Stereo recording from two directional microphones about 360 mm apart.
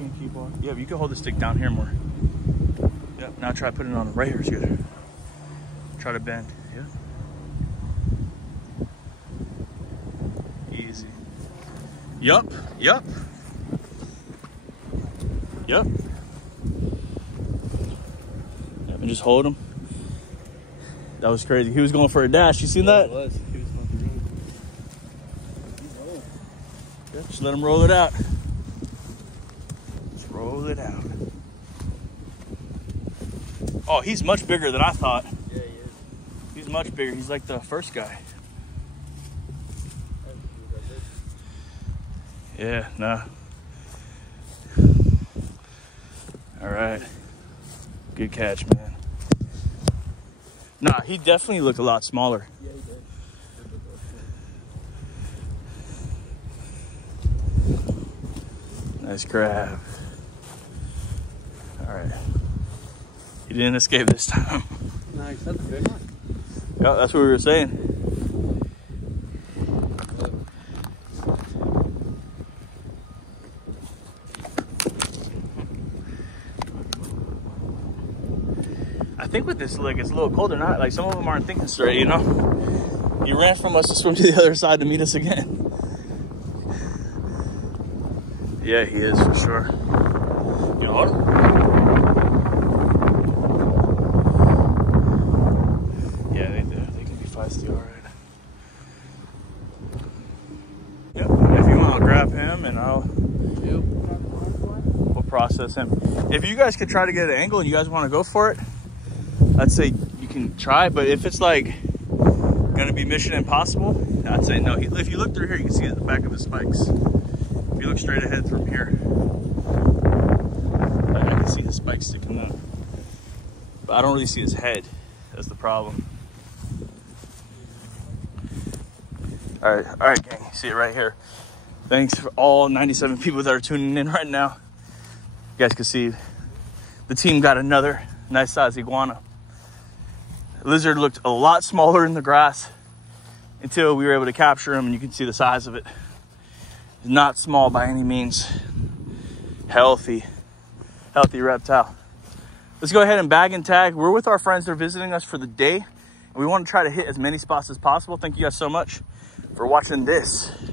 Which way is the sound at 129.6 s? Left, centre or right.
Centre.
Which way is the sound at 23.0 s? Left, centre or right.
Centre.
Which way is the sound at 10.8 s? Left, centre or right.
Centre.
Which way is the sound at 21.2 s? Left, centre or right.
Centre.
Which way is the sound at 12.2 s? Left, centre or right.
Centre.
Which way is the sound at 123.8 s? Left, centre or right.
Centre.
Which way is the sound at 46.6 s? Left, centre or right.
Centre.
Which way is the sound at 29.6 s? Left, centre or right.
Centre.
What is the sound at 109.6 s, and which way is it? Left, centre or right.
Speech, centre.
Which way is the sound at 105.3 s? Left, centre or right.
Centre.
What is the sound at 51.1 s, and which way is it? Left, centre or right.
Speech, centre.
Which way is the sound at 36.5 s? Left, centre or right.
Centre.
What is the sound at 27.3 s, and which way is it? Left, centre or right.
Speech, centre.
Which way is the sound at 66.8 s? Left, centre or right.
Centre.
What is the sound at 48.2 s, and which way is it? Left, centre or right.
Speech, centre.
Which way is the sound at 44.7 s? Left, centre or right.
Right.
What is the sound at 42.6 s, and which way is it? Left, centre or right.
Speech, centre.